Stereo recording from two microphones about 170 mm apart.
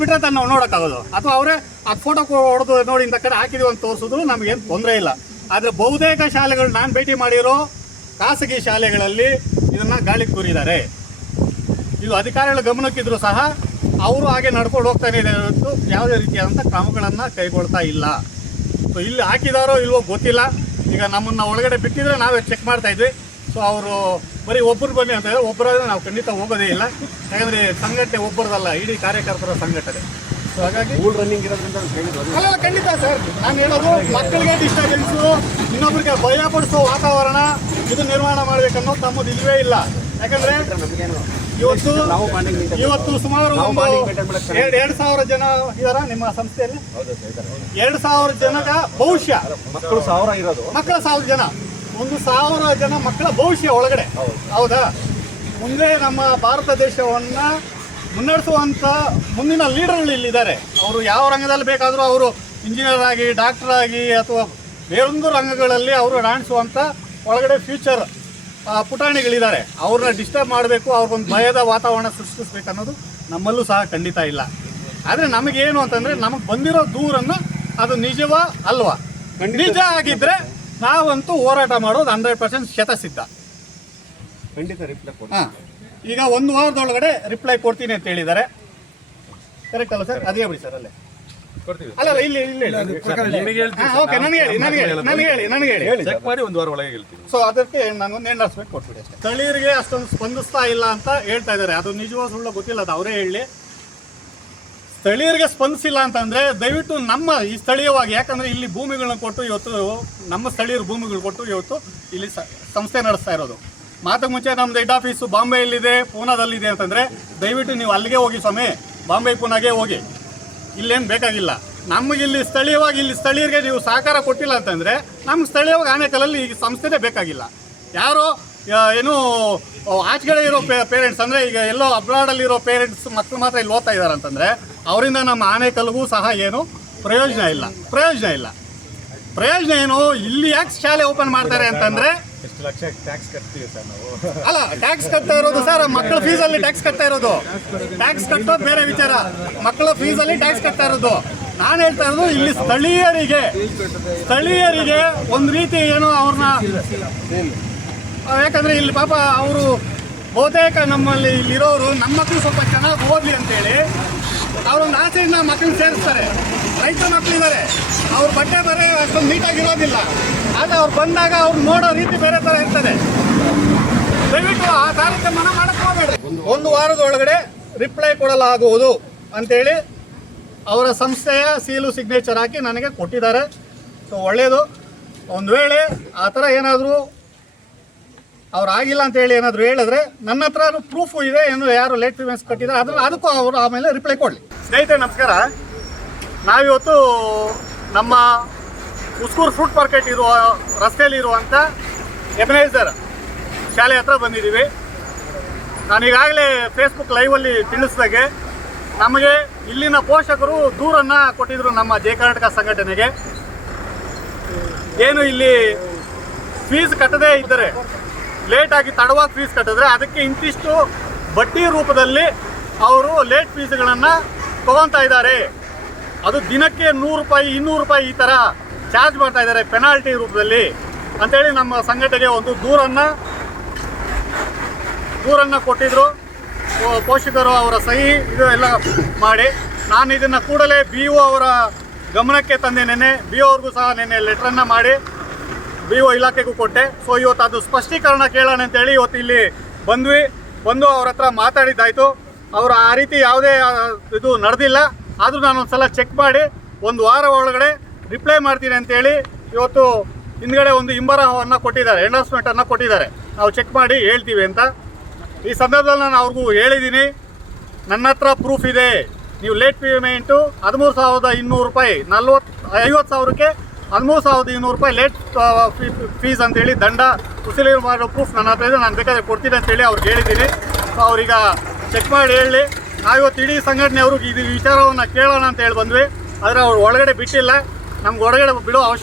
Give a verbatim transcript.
ಬಿಟ್ಟರೆ ತಾನು ನಾವು ನೋಡೋಕ್ಕಾಗೋದು, ಅಥವಾ ಅವರೇ ಅದು ಫೋಟೋ ಹೊಡೆದು ನೋಡಿ ಇಂಥ ಕಡೆ ಹಾಕಿದೀವಿ ಅಂತ ತೋರಿಸಿದ್ರು ನಮಗೇನು ತೊಂದರೆ ಇಲ್ಲ. ಆದರೆ ಬಹುತೇಕ ಶಾಲೆಗಳು ನಾನು ಭೇಟಿ ಮಾಡಿರೋ ಖಾಸಗಿ ಶಾಲೆಗಳಲ್ಲಿ ಇದನ್ನು ಗಾಳಿ ಕೂರಿದ್ದಾರೆ. ಇದು ಅಧಿಕಾರಿಗಳ ಗಮನಕ್ಕಿದ್ರು ಸಹ ಅವರು ಹಾಗೆ ನಡ್ಕೊಂಡು ಹೋಗ್ತಾನೆ ಇದೆ ಹೊರತು ಯಾವುದೇ ರೀತಿಯಾದಂಥ ಕ್ರಮಗಳನ್ನು ಕೈಗೊಳ್ತಾ ಇಲ್ಲ. ಸೊ ಇಲ್ಲಿ ಹಾಕಿದಾರೋ ಇಲ್ವೋ ಗೊತ್ತಿಲ್ಲ. ಈಗ ನಮ್ಮನ್ನು ಒಳಗಡೆ ಬಿಟ್ಟಿದ್ರೆ ನಾವೇ ಚೆಕ್ ಮಾಡ್ತಾಯಿದ್ವಿ. ಸೊ ಅವರು ಬರೀ ಒಬ್ಬರು ಬನ್ನಿ ಅಂತ ಹೇಳಿದ್ರೆ ಒಬ್ಬರಾದ್ರೆ ನಾವು ಖಂಡಿತ ಹೋಗೋದೇ ಇಲ್ಲ. ಯಾಕಂದರೆ ಸಂಘಟನೆ ಒಬ್ಬರದಲ್ಲ, ಇಡೀ ಕಾರ್ಯಕರ್ತರ ಸಂಘಟನೆ. ಸೊ ಹಾಗಾಗಿ ರೂಲ್ ರನ್ನಿಂಗ್ ಇರೋದ್ರಿಂದ ಅಲ್ಲ ಖಂಡಿತ ಸರ್, ನಾನು ಹೇಳೋದು ಮಕ್ಕಳಿಗೆ ಡಿಸ್ಟರ್ಬೆನ್ಸು, ಇನ್ನೊಬ್ಬರಿಗೆ ಭಯ ಪಡಿಸೋ ವಾತಾವರಣ ಇದು ನಿರ್ಮಾಣ ಮಾಡಬೇಕನ್ನೋದು ನಮ್ಮದು ಇಲ್ಲವೇ ಇಲ್ಲ. ಯಾಕಂದರೆ ಇವತ್ತು ಇವತ್ತು ಸುಮಾರು ಎರಡು ಎರಡು ಸಾವಿರ ಜನ ಇದಾರ ನಿಮ್ಮ ಸಂಸ್ಥೆಯಲ್ಲಿ. ಎರಡು ಸಾವಿರ ಜನಗ ಭವಿಷ್ಯ ಮಕ್ಕಳು ಸಾವಿರ ಇರೋದು ಮಕ್ಕಳ ಸಾವಿರ ಜನ ಒಂದು ಸಾವಿರ ಜನ ಮಕ್ಕಳ ಭವಿಷ್ಯ ಒಳಗಡೆ. ಹೌದಾ? ಮುಂದೆ ನಮ್ಮ ಭಾರತ ದೇಶವನ್ನು ಮುನ್ನಡೆಸುವಂಥ ಮುಂದಿನ ಲೀಡರ್ಗಳು ಇಲ್ಲಿದ್ದಾರೆ. ಅವರು ಯಾವ ರಂಗದಲ್ಲಿ ಬೇಕಾದರೂ ಅವರು ಇಂಜಿನಿಯರ್ ಆಗಿ, ಡಾಕ್ಟರ್ ಆಗಿ ಅಥವಾ ಬೇರೊಂದು ರಂಗಗಳಲ್ಲಿ ಅವರು ರಾಣಿಸುವಂಥ ಒಳಗಡೆ ಫ್ಯೂಚರ್ ಪುಟಾಣಿಗಳಿದ್ದಾರೆ. ಅವ್ರನ್ನ ಡಿಸ್ಟರ್ಬ್ ಮಾಡಬೇಕು, ಅವ್ರಿಗೊಂದು ಭಯದ ವಾತಾವರಣ ಸೃಷ್ಟಿಸ್ಬೇಕು ಅನ್ನೋದು ನಮ್ಮಲ್ಲೂ ಸಹ ಖಂಡಿತ ಇಲ್ಲ. ಆದರೆ ನಮಗೇನು ಅಂತಂದರೆ ನಮಗೆ ಬಂದಿರೋ ದೂರನ್ನು ಅದು ನಿಜವಾ ಅಲ್ವಾ? ನಿಜ ಆಗಿದ್ದರೆ ನಾವಂತೂ ಹೋರಾಟ ಮಾಡೋದು ಹಂಡ್ರೆಡ್ ಪರ್ಸೆಂಟ್ ಶತಸಿದ್ಧ. ಖಂಡಿತ ರಿಪ್ಲೈ ಕೊಡಿ. ಹಾಂ, ಈಗ ಒಂದು ವಾರದೊಳಗಡೆ ರಿಪ್ಲೈ ಕೊಡ್ತೀನಿ ಅಂತ ಹೇಳಿದ್ದಾರೆ. ಕರೆಕ್ಟ್ ಅಲ್ಲ ಸರ್? ಅದೇ ಬಿಡಿ ಸರ್, ಅಲ್ಲೇ ಕೊಡ್ತೀವಿ. ಅಲ್ಲ ಇಲ್ಲಿ ಇಲ್ಲಿ ಓಕೆ, ನನಗೆ ಹೇಳಿ ನನಗೆ ಹೇಳಿ ನನಗೆ ಹೇಳಿ ನನಗೆ ಹೇಳಿ ಚೆಕ್ ಮಾಡಿ ಒಂದು ವಾರ ಒಳಗೆ ಹೇಳ್ತೀನಿ. ಸೊ ಅದಕ್ಕೆ ನಾನು ಒಂದು ಎಂಡರ್ಸ್ಮೆಂಟ್ ಕೊಟ್ಬಿಡಿ ಅಷ್ಟೇ. ಸ್ಥಳೀಯರಿಗೆ ಅಷ್ಟೊಂದು ಸ್ಪಂದಿಸ್ತಾ ಇಲ್ಲ ಅಂತ ಹೇಳ್ತಾ ಇದ್ದಾರೆ. ಅದು ನಿಜವಾದ ಸುಳ್ಳು ಗೊತ್ತಿಲ್ಲ, ಅದು ಅವರೇ ಹೇಳಿ. ಸ್ಥಳೀಯರಿಗೆ ಸ್ಪಂದಿಸಿಲ್ಲ ಅಂತಂದರೆ ದಯವಿಟ್ಟು ನಮ್ಮ ಈ ಸ್ಥಳೀಯವಾಗಿ, ಯಾಕಂದರೆ ಇಲ್ಲಿ ಭೂಮಿಗಳನ್ನ ಕೊಟ್ಟು ಇವತ್ತು ನಮ್ಮ ಸ್ಥಳೀಯರು ಭೂಮಿಗಳು ಕೊಟ್ಟು ಇವತ್ತು ಇಲ್ಲಿ ಸಂಸ್ಥೆ ನಡೆಸ್ತಾ ಇರೋದು. ಮಾತಕ್ಕೆ ಮುಂಚೆ ನಮ್ಮದು ಹೆಡ್ ಆಫೀಸು ಬಾಂಬೆಯಲ್ಲಿದೆ, ಪೂನಾದಲ್ಲಿದೆ ಅಂತಂದರೆ ದಯವಿಟ್ಟು ನೀವು ಅಲ್ಲಿಗೆ ಹೋಗಿ ಸ್ವಾಮಿ, ಬಾಂಬೆ ಪೂನಾಗೆ ಹೋಗಿ, ಇಲ್ಲೇನು ಬೇಕಾಗಿಲ್ಲ. ನಮಗಿಲ್ಲಿ ಸ್ಥಳೀಯವಾಗಿ ಇಲ್ಲಿ ಸ್ಥಳೀಯರಿಗೆ ನೀವು ಸಹಕಾರ ಕೊಟ್ಟಿಲ್ಲ ಅಂತಂದರೆ ನಮ್ಗೆ ಸ್ಥಳೀಯವಾಗಿ ಆನೇಕಲ್ಲಲ್ಲಿ ಈ ಸಂಸ್ಥೆನೇ ಬೇಕಾಗಿಲ್ಲ. ಯಾರೋ ಏನು ಆಚೆಗಡೆ ಇರೋ ಪೇ ಪೇರೆಂಟ್ಸ್ ಅಂದರೆ ಈಗ ಎಲ್ಲೋ ಅಬ್ರಾಡಲ್ಲಿರೋ ಪೇರೆಂಟ್ಸ್ ಮಕ್ಕಳು ಮಾತ್ರ ಇಲ್ಲಿ ಓದ್ತಾ ಇದ್ದಾರೆ ಅಂತಂದರೆ ಅವರಿಂದ ನಮ್ಮ ಆನೇಕಲ್ಗೂ ಸಹ ಏನು ಪ್ರಯೋಜನ ಇಲ್ಲ ಪ್ರಯೋಜನ ಇಲ್ಲ ಪ್ರಯೋಜನ ಏನು? ಇಲ್ಲಿ ಯಾಕೆ ಶಾಲೆ ಓಪನ್ ಮಾಡ್ತಾರೆ ಅಂತಂದರೆ ಎಷ್ಟು ಲಕ್ಷ ಟ್ಯಾಕ್ಸ್ ಕಟ್ತೀವಿ ಸರ್ ನಾವು. ಅಲ್ಲ, ಟ್ಯಾಕ್ಸ್ ಕಟ್ತಾ ಇರೋದು ಸರ್, ಮಕ್ಕಳ ಫೀಸಲ್ಲಿ ಟ್ಯಾಕ್ಸ್ ಕಟ್ತಾ ಇರೋದು. ಟ್ಯಾಕ್ಸ್ ಕಟ್ಟೋದು ಬೇರೆ ವಿಚಾರ, ಮಕ್ಕಳ ಫೀಸಲ್ಲಿ ಟ್ಯಾಕ್ಸ್ ಕಟ್ತಾ ಇರೋದು. ನಾನು ಹೇಳ್ತಾ ಇರೋದು ಇಲ್ಲಿ ಸ್ಥಳೀಯರಿಗೆ ಸ್ಥಳೀಯರಿಗೆ ಒಂದು ರೀತಿ ಏನು ಅವ್ರನ್ನ, ಯಾಕಂದರೆ ಇಲ್ಲಿ ಪಾಪ ಅವರು ಬಹುತೇಕ ನಮ್ಮಲ್ಲಿ ಇಲ್ಲಿರೋರು ನಮ್ಮ ಮಕ್ಕಳು ಸ್ವಲ್ಪ ಚೆನ್ನಾಗಿ ಓದಲಿ ಅಂತೇಳಿ ಅವರೊಂದು ಆಸೆಯಿಂದ ಮಕ್ಕಳನ್ನ ಸೇರಿಸ್ತಾರೆ. ರೈತರ ಮಕ್ಕಳಿದ್ದಾರೆ, ಅವ್ರ ಬಟ್ಟೆ ಬರೆ ಅಷ್ಟೊಂದು ನೀಟಾಗಿರೋದಿಲ್ಲ. ಆದರೆ ಅವ್ರು ಬಂದಾಗ ಅವ್ರು ನೋಡೋ ರೀತಿ ಬೇರೆ ಥರ ಇರ್ತದೆ. ದಯವಿಟ್ಟು ಆ ಕಾರ್ಯಕ್ರಮನ ಮಾಡಕ್ಕೆ ಹೋಗಬೇಡ್ರಿ. ಒಂದು ವಾರದೊಳಗಡೆ ರಿಪ್ಲೈ ಕೊಡಲಾಗುವುದು ಅಂತೇಳಿ ಅವರ ಸಂಸ್ಥೆಯ ಸೀಲು ಸಿಗ್ನೇಚರ್ ಹಾಕಿ ನನಗೆ ಕೊಟ್ಟಿದ್ದಾರೆ. ಸೊ ಒಳ್ಳೆಯದು. ಒಂದು ವೇಳೆ ಆ ಥರ ಏನಾದರೂ ಅವ್ರು ಆಗಿಲ್ಲ ಅಂತೇಳಿ ಏನಾದರೂ ಹೇಳಿದ್ರೆ ನನ್ನ ಹತ್ರ ಪ್ರೂಫು ಇದೆ, ಏನು ಯಾರು ಲೇಟ್ ಪೇಮೆಂಟ್ಸ್ ಕಟ್ಟಿದ್ದಾರೆ ಅದನ್ನು ಅದಕ್ಕೂ ಅವರು ಆಮೇಲೆ ರಿಪ್ಲೈ ಕೊಡಲಿ. ಸ್ನೇಹಿತರೆ ನಮಸ್ಕಾರ. ನಾವಿವತ್ತು ನಮ್ಮ ಉಸ್ಕೂರು ಫ್ರೂಟ್ ಮಾರ್ಕೆಟ್ ಇರುವ ರಸ್ತೆಯಲ್ಲಿ ಇರುವಂಥ ಎಬನೈಸರ್ ಶಾಲೆ ಹತ್ರ ಬಂದಿದ್ದೀವಿ. ನಾನು ಈಗಾಗಲೇ ಫೇಸ್ಬುಕ್ ಲೈವಲ್ಲಿ ತಿಳಿಸಿದಾಗೆ ನಮಗೆ ಇಲ್ಲಿನ ಪೋಷಕರು ದೂರನ್ನು ಕೊಟ್ಟಿದ್ದರು ನಮ್ಮ ಜಯ ಕರ್ನಾಟಕ ಸಂಘಟನೆಗೆ. ಏನು ಇಲ್ಲಿ ಫೀಸ್ ಕಟ್ಟದೇ ಇದ್ದರೆ, ಲೇಟಾಗಿ ತಡವಾಗಿ ಫೀಸ್ ಕಟ್ಟಿದ್ರೆ ಅದಕ್ಕೆ ಇಂತಿಷ್ಟು ಬಡ್ಡಿ ರೂಪದಲ್ಲಿ ಅವರು ಲೇಟ್ ಫೀಸ್ಗಳನ್ನು ತೊಗೊತಾ ಇದ್ದಾರೆ. ಅದು ದಿನಕ್ಕೆ ನೂರು ರೂಪಾಯಿ ಇನ್ನೂರು ರೂಪಾಯಿ ಈ ಥರ ಚಾರ್ಜ್ ಮಾಡ್ತಾ ಇದ್ದಾರೆ ಪೆನಾಲ್ಟಿ ರೂಪದಲ್ಲಿ ಅಂಥೇಳಿ ನಮ್ಮ ಸಂಘಟನೆಗೆ ಒಂದು ದೂರನ್ನು ದೂರನ್ನು ಕೊಟ್ಟಿದ್ದರು. ಪೋಷಕರು ಅವರ ಸಹಿ ಇದು ಎಲ್ಲ ಮಾಡಿ ನಾನು ಇದನ್ನು ಕೂಡಲೇ ಬಿ ಒ ಅವರ ಗಮನಕ್ಕೆ ತಂದೆ. ನೆನ್ನೆ ಬಿ ಒ ಅವ್ರಿಗೂ ಸಹ ನೆನ್ನೆ ಲೆಟ್ರನ್ನು ಮಾಡಿ ಬಿ ಒ ಇಲಾಖೆಗೂ ಕೊಟ್ಟೆ. ಸೊ ಇವತ್ತು ಅದು ಸ್ಪಷ್ಟೀಕರಣ ಕೇಳೋಣ ಅಂತೇಳಿ ಇವತ್ತು ಇಲ್ಲಿ ಬಂದ್ವಿ. ಬಂದು ಅವ್ರ ಹತ್ರ ಮಾತಾಡಿದ್ದಾಯಿತು. ಅವರು ಆ ರೀತಿ ಯಾವುದೇ ಇದು ನಡೆದಿಲ್ಲ. ಆದರೂ ನಾನು ಒಂದು ಸಲ ಚೆಕ್ ಮಾಡಿ ಒಂದು ವಾರ ಒಳಗಡೆ ರಿಪ್ಲೈ ಮಾಡ್ತೀನಿ ಅಂತೇಳಿ ಇವತ್ತು ಹಿಂದ್ಗಡೆ ಒಂದು ಇಂಬರಹವನ್ನು ಕೊಟ್ಟಿದ್ದಾರೆ, ಎಂಡರ್ಸ್ಮೆಂಟನ್ನು ಕೊಟ್ಟಿದ್ದಾರೆ. ನಾವು ಚೆಕ್ ಮಾಡಿ ಹೇಳ್ತೀವಿ ಅಂತ. ಈ ಸಂದರ್ಭದಲ್ಲಿ ನಾನು ಅವ್ರಿಗೂ ಹೇಳಿದ್ದೀನಿ, ನನ್ನ ಹತ್ರ ಪ್ರೂಫ್ ಇದೆ. ನೀವು ಲೇಟ್ ಪೇಮೆಂಟು ಹದಿಮೂರು ಸಾವಿರದ ಇನ್ನೂರು ರೂಪಾಯಿ ನಲ್ವತ್ತು ಐವತ್ತು ಸಾವಿರಕ್ಕೆ ಹದಿಮೂರು ಸಾವಿರದ ಇನ್ನೂರು ರೂಪಾಯಿ ಲೇಟ್ ಫೀಸ್ ಅಂತೇಳಿ ದಂಡ ಉಸಿಲಿ ಮಾಡೋ ಪ್ರೂಫ್ ನನ್ನ ಹತ್ರ ಇದೆ, ನಾನು ಬೇಕಾದ್ರೆ ಕೊಡ್ತೀನಿ ಅಂತೇಳಿ ಅವ್ರಿಗೆ ಹೇಳಿದ್ದೀನಿ. ಸೊ ಅವ್ರೀಗ ಚೆಕ್ ಮಾಡಿ ಹೇಳಿ. ನಾವಿವತ್ತು ಇಡೀ ಸಂಘಟನೆಯವ್ರಿಗೆ ಇದು ವಿಚಾರವನ್ನು ಕೇಳೋಣ ಅಂತ ಹೇಳಿ ಬಂದ್ವಿ. ಆದರೆ ಅವ್ರು ಒಳಗಡೆ ಬಿಟ್ಟಿಲ್ಲ. ನಮ್ಗೆ ಹೊರಗಡೆ ಬಿಡೋ ಅವಶ್ಯಕ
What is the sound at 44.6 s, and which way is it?
A man's voice, 75° left (ahead or behind).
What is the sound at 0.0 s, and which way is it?
Speech, 10° left (ahead or behind).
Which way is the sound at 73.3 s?
5° left (ahead or behind).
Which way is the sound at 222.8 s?
Centre (ahead or behind).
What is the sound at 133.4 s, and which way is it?
A man's voice, 10° left (ahead or behind).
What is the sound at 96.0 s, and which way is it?
A man's voice, 5° right (ahead or behind).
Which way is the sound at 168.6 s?
60° right (ahead or behind).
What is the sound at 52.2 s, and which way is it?
Speech, 15° left (ahead or behind).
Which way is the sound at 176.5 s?
5° left (ahead or behind).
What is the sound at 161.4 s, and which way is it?
Speech, 20° right (ahead or behind).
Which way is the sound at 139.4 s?
5° left (ahead or behind).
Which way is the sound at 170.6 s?
25° right (ahead or behind).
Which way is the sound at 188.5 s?
5° left (ahead or behind).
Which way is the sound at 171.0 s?
5° right (ahead or behind).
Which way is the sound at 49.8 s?
15° right (ahead or behind).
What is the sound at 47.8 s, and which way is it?
Speech, 15° left (ahead or behind).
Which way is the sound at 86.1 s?
50° right (ahead or behind).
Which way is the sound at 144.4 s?
25° left (ahead or behind).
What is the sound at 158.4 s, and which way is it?
Speech, 5° left (ahead or behind).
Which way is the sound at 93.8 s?
50° left (ahead or behind).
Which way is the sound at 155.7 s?
5° left (ahead or behind).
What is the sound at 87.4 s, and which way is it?
Speech, 10° right (ahead or behind).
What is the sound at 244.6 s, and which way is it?
A man's voice, centre (ahead or behind).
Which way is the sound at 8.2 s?
25° left (ahead or behind).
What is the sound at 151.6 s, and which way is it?
A man's voice, 15° left (ahead or behind).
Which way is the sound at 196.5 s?
5° left (ahead or behind).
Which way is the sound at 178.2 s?
5° left (ahead or behind).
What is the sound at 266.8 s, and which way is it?
Speech, centre (ahead or behind).